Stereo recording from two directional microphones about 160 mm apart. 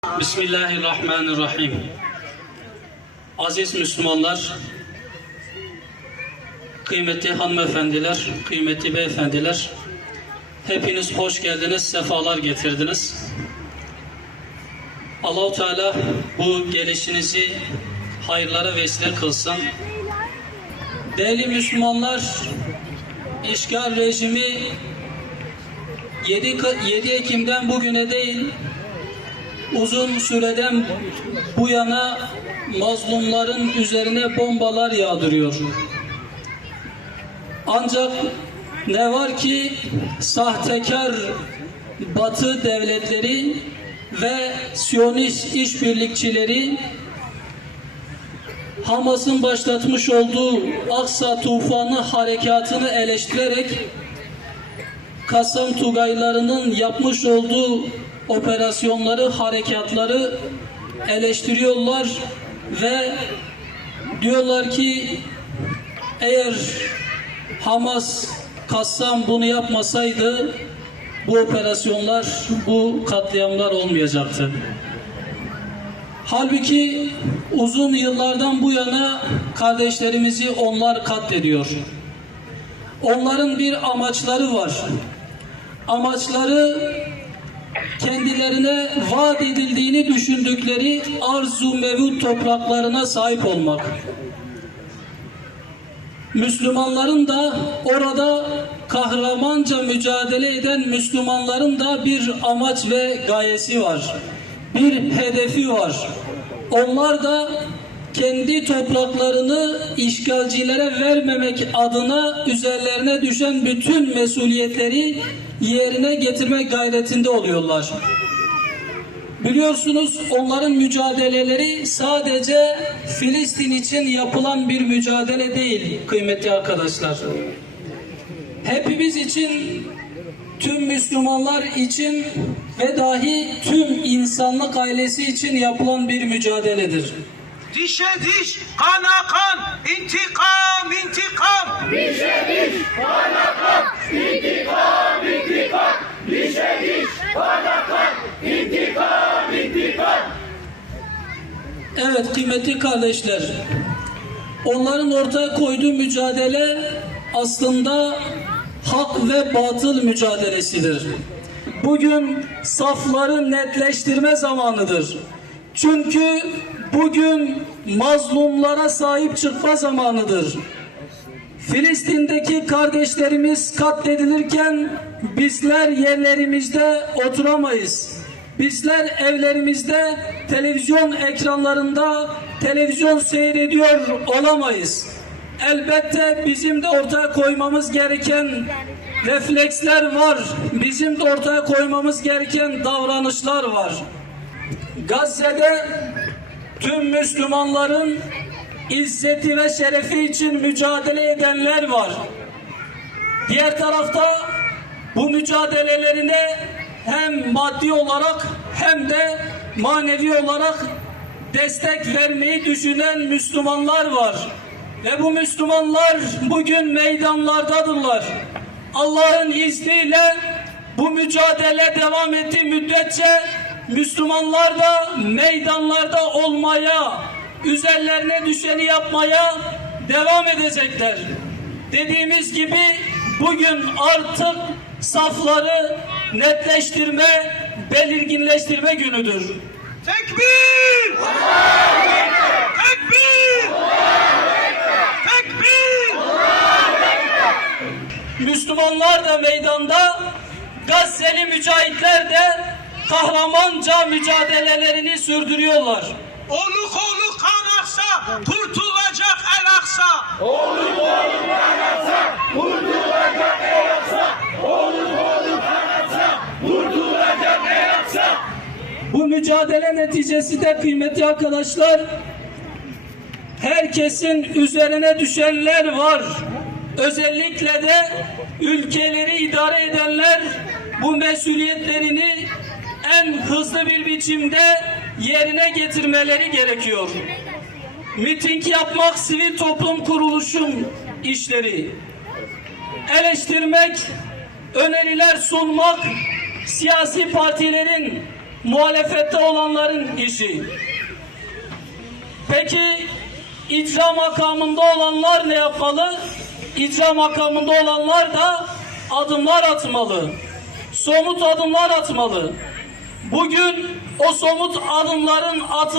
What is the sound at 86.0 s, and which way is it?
A man's voice, 35° right (ahead or behind).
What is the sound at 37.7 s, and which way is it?
A man's voice, 35° right (ahead or behind).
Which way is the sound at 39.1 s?
30° right (ahead or behind).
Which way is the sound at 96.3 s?
35° right (ahead or behind).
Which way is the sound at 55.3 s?
30° right (ahead or behind).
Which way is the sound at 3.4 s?
35° right (ahead or behind).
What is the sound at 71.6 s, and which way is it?
A man's voice, 30° right (ahead or behind).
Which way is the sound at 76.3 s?
30° right (ahead or behind).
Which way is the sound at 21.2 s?
35° right (ahead or behind).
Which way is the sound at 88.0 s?
35° right (ahead or behind).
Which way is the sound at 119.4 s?
35° right (ahead or behind).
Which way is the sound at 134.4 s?
65° right (ahead or behind).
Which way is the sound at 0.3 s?
35° right (ahead or behind).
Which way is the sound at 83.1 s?
35° right (ahead or behind).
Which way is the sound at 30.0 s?
30° right (ahead or behind).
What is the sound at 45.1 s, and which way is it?
A man's voice, 35° right (ahead or behind).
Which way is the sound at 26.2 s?
30° right (ahead or behind).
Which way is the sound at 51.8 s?
35° right (ahead or behind).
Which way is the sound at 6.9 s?
30° right (ahead or behind).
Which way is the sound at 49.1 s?
35° right (ahead or behind).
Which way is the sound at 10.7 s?
30° right (ahead or behind).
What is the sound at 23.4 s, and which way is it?
A man's voice, 30° right (ahead or behind).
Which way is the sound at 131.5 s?
65° right (ahead or behind).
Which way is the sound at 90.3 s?
35° right (ahead or behind).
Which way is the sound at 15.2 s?
35° right (ahead or behind).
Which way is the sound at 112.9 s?
35° right (ahead or behind).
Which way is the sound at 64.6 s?
35° right (ahead or behind).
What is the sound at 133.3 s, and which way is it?
Speech, 25° right (ahead or behind).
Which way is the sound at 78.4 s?
30° right (ahead or behind).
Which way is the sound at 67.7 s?
35° right (ahead or behind).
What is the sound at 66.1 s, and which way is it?
A man's voice, 35° right (ahead or behind).